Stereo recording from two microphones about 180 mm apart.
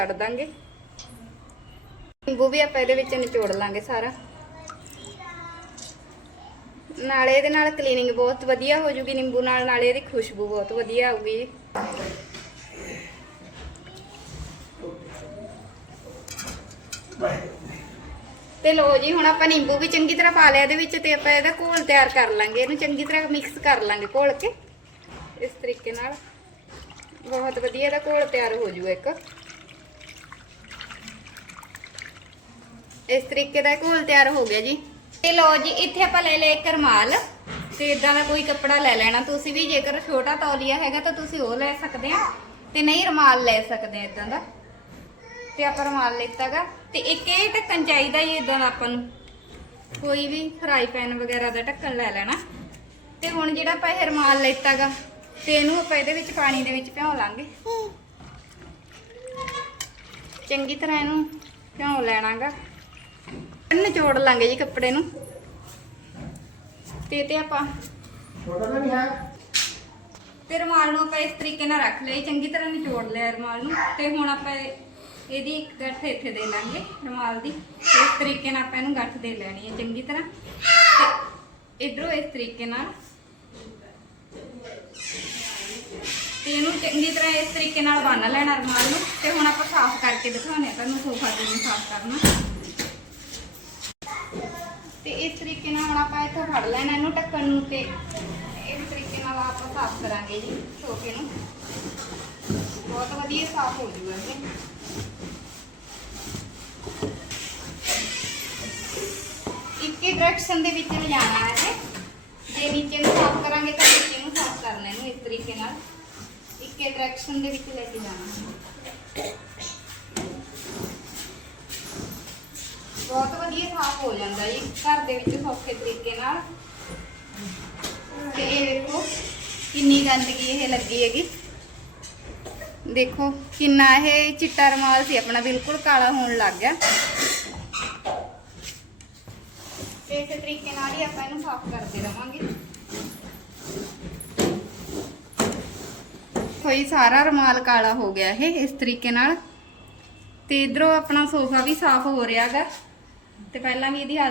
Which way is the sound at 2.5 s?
45° right (ahead or behind).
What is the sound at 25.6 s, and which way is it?
A woman's voice, 60° right (ahead or behind).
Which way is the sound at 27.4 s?
55° right (ahead or behind).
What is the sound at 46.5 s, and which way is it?
A woman's voice, 30° right (ahead or behind).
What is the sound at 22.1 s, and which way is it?
A woman's voice, 55° right (ahead or behind).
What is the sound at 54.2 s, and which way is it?
A woman's voice, 40° right (ahead or behind).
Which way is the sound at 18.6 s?
45° right (ahead or behind).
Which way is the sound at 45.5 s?
15° right (ahead or behind).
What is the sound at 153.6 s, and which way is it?
A woman's voice, 45° right (ahead or behind).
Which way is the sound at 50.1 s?
40° right (ahead or behind).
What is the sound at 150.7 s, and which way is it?
A woman's voice, 50° right (ahead or behind).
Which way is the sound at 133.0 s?
50° right (ahead or behind).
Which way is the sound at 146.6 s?
45° right (ahead or behind).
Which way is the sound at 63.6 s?
50° right (ahead or behind).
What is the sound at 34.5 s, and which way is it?
A woman's voice, 75° right (ahead or behind).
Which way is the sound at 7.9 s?
40° right (ahead or behind).